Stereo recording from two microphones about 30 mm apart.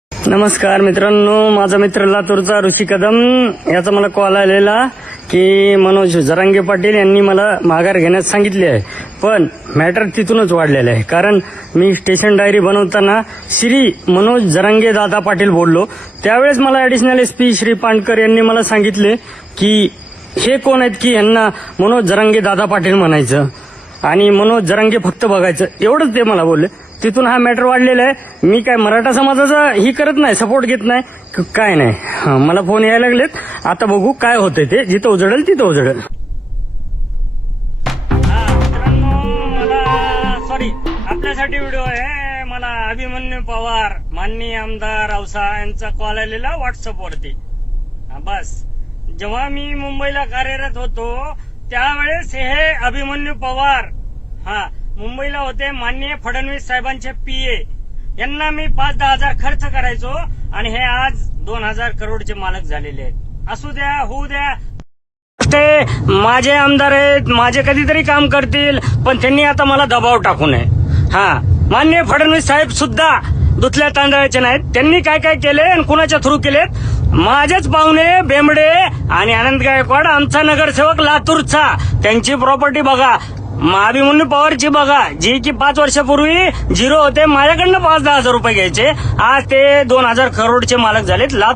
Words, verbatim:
नमस्कार मित्रांनो, माझा मित्र लातूरचा ऋषी कदम याचा मला कॉल आलेला की मनोज जरांगे पाटील यांनी मला माघार घेण्यास सांगितले आहे, पण मॅटर तिथूनच वाढलेलं आहे. कारण मी स्टेशन डायरी बनवताना श्री मनोज जरांगे दादा पाटील बोललो, त्यावेळेस मला additional S P Shri Pandkar यांनी मला सांगितले की हे कोण आहेत की यांना मनोज जरांगे दादा पाटील म्हणायचं आणि मनोज जरांगे फक्त बघायचं, एवढंच ते मला बोलले. तिथून हा मॅटर वाढलेला आहे. मी काय मराठा समाजाचा ही करत नाही, सपोर्ट घेत नाही, काय नाही. मला फोन यायला लागलेत, आता बघू काय होतंय ते. जिथं उजळेल तिथं उजळेल. मला सॉरी आपल्यासाठी व्हिडिओ आहे. मला अभिमन्यू पवार माननीय आमदार औसा यांचा कॉल आलेला व्हॉट्सअपवरती. बस जेव्हा मी मुंबईला कार्यरत होतो त्यावेळेस हे अभिमन्यू पवार हा मुंबईला होते. माननीय फडणवीस साहेबांचे पीए यांना मी पाच दहा हजार खर्च करायचो आणि हे आज दोन हजार करोडचे मालक झालेले आहेत. असू द्या, होऊ द्या, ते माझे आमदार आहेत, माझे कधीतरी काम करतील, पण त्यांनी आता मला दबाव टाकू नये. हा माननीय फडणवीस साहेब सुद्धा दुधल्या तांदळाचे नाहीत. त्यांनी काय काय केले आणि कुणाच्या थ्रू केलेत. माझेच पाहुणे बेंबडे आणि आनंद गायकवाड आमचा नगरसेवक लातूरचा, त्यांची प्रॉपर्टी बघा, अभिमन्यू पवारची बघा, जी की पाच वर्षापूर्वी झिरो होते, माझ्याकडनं पाच दहा हजार रुपये घ्यायचे, आज ते दोन हजार करोडचे मालक झालेत.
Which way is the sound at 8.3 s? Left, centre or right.
Centre.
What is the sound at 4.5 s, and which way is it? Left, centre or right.
A man's voice, left.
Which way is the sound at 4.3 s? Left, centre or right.
Left.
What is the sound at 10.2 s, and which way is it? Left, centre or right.
Speech, left.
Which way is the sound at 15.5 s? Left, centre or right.
Left.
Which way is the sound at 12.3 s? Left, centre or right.
Left.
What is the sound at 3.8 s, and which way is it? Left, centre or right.
A man's voice, left.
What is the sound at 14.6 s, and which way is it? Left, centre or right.
A man's voice, left.